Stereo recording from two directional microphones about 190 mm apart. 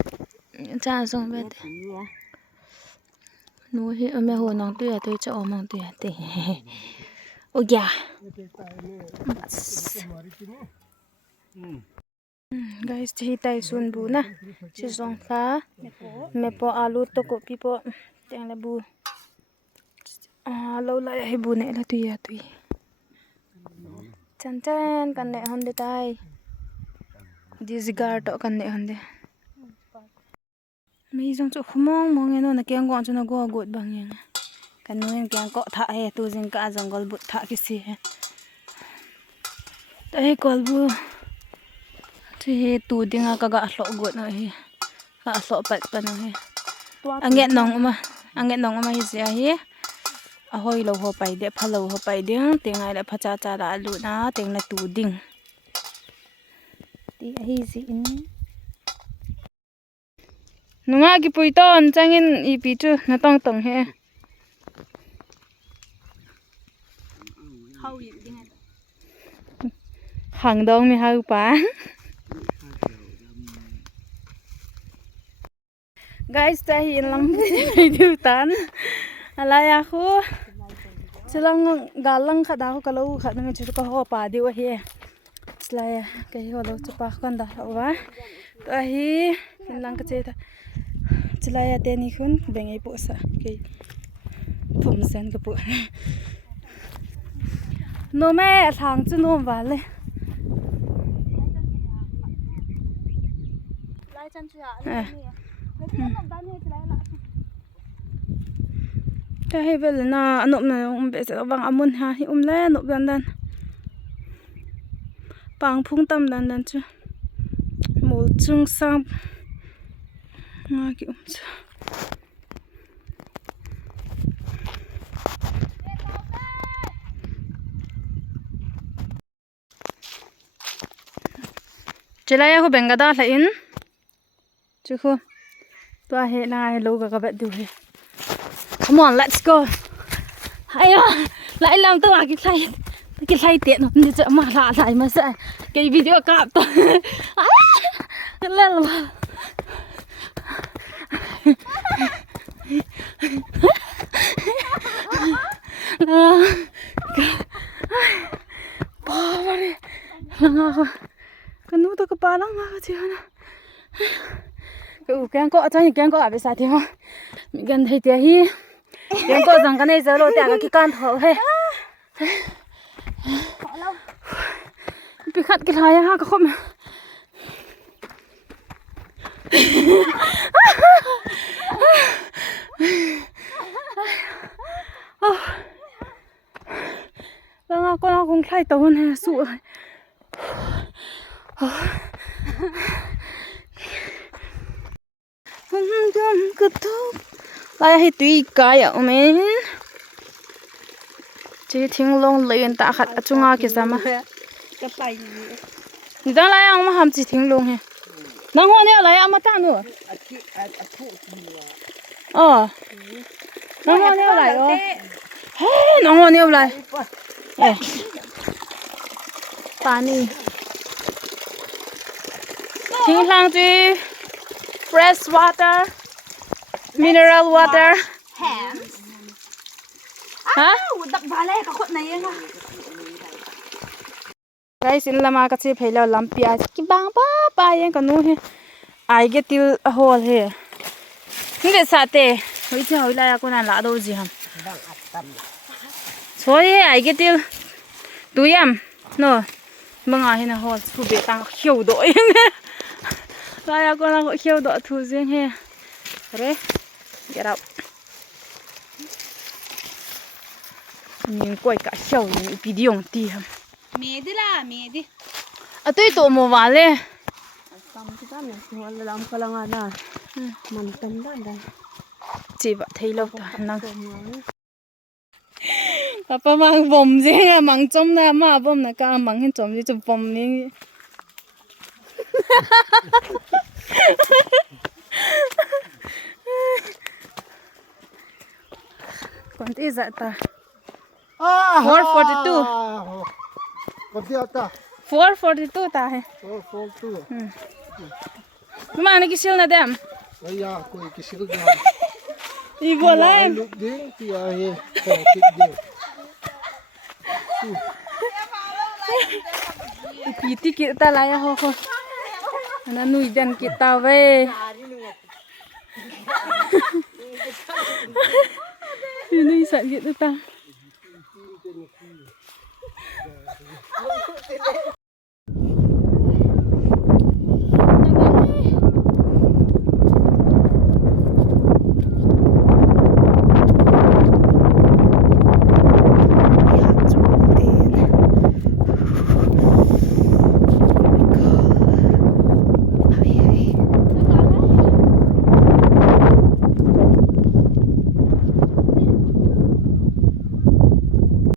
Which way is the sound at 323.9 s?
20° right (ahead or behind).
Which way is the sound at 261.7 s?
10° left (ahead or behind).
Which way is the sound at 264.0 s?
50° right (ahead or behind).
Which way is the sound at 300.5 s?
5° left (ahead or behind).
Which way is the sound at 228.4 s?
20° right (ahead or behind).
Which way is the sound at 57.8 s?
30° right (ahead or behind).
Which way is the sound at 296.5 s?
20° left (ahead or behind).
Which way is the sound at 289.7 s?
15° right (ahead or behind).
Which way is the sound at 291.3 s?
Centre (ahead or behind).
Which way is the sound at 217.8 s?
Centre (ahead or behind).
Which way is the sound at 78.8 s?
5° left (ahead or behind).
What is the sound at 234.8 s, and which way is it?
Speech, 10° right (ahead or behind).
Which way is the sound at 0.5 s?
5° right (ahead or behind).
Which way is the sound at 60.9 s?
10° right (ahead or behind).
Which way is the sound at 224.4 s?
25° right (ahead or behind).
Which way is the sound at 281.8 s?
20° right (ahead or behind).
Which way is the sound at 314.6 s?
10° left (ahead or behind).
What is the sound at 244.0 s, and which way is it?
Speech, 5° left (ahead or behind).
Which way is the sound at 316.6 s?
25° left (ahead or behind).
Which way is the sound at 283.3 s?
35° right (ahead or behind).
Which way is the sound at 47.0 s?
5° left (ahead or behind).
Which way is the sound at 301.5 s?
30° right (ahead or behind).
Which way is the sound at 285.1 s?
20° right (ahead or behind).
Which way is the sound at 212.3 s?
25° right (ahead or behind).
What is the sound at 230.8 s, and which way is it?
Speech, 10° right (ahead or behind).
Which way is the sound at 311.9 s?
10° left (ahead or behind).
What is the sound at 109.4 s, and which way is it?
Speech, 5° left (ahead or behind).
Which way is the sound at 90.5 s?
20° right (ahead or behind).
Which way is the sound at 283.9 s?
45° right (ahead or behind).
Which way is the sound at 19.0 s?
15° right (ahead or behind).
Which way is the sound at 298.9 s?
25° right (ahead or behind).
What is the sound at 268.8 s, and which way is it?
Speech, 10° right (ahead or behind).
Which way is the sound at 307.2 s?
20° right (ahead or behind).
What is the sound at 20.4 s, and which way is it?
Speech, 5° left (ahead or behind).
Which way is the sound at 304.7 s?
30° right (ahead or behind).